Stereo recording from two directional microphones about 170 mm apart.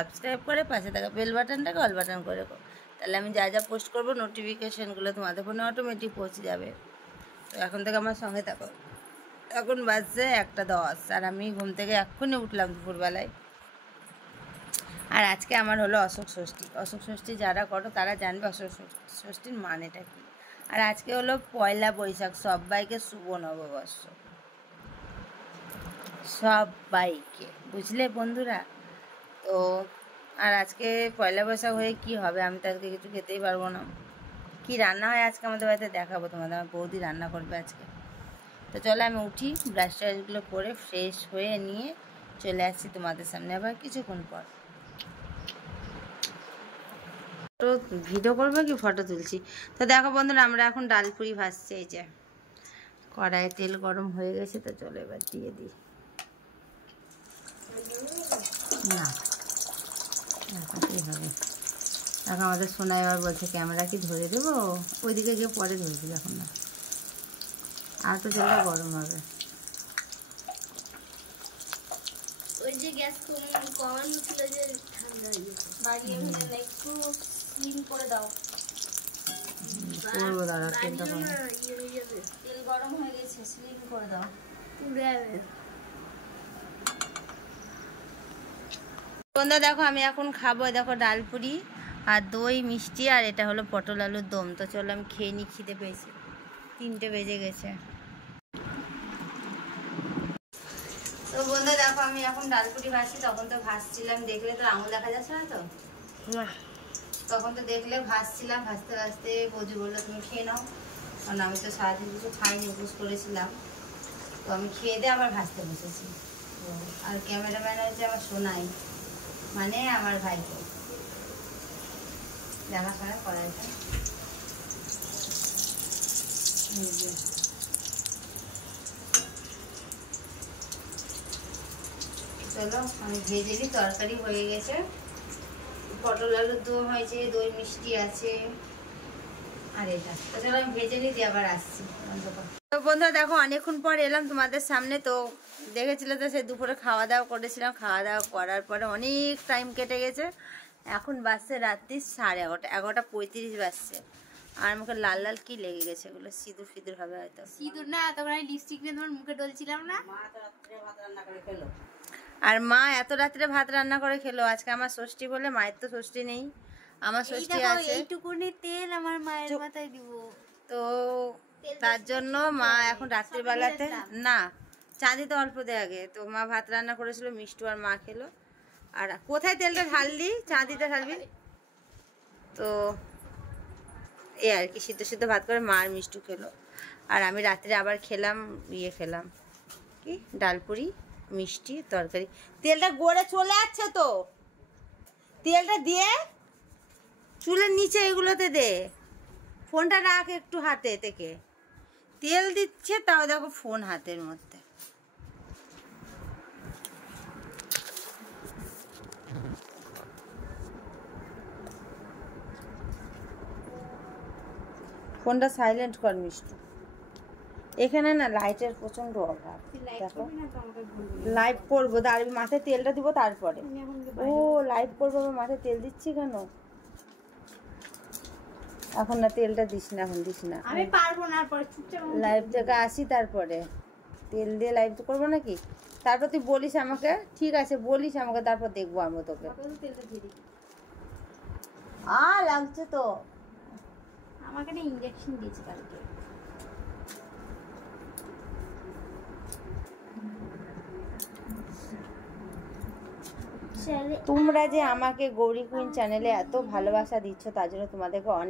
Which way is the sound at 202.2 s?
Centre (ahead or behind).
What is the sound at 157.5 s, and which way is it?
A woman's voice, 20° left (ahead or behind).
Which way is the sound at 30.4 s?
10° left (ahead or behind).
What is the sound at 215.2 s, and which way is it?
A woman's voice, 5° left (ahead or behind).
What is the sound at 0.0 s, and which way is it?
Speech, 10° left (ahead or behind).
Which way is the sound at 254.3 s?
5° left (ahead or behind).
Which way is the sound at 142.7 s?
Centre (ahead or behind).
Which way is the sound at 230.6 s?
10° left (ahead or behind).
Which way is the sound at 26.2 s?
10° left (ahead or behind).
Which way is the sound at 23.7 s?
10° left (ahead or behind).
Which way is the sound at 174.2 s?
5° right (ahead or behind).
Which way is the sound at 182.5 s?
5° left (ahead or behind).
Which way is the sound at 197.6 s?
15° left (ahead or behind).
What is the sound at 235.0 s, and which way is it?
A woman's voice, centre (ahead or behind).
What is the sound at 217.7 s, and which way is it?
A woman's voice, 5° left (ahead or behind).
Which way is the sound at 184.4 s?
5° left (ahead or behind).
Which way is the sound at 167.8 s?
20° left (ahead or behind).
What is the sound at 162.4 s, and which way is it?
A woman's voice, 5° left (ahead or behind).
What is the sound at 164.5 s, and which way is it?
A woman's voice, 5° left (ahead or behind).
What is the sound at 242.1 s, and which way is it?
A woman's voice, 5° left (ahead or behind).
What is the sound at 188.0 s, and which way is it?
A woman's voice, 5° left (ahead or behind).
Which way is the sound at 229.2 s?
5° left (ahead or behind).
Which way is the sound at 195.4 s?
15° left (ahead or behind).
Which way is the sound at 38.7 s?
5° left (ahead or behind).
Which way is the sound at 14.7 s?
5° left (ahead or behind).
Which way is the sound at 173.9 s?
10° left (ahead or behind).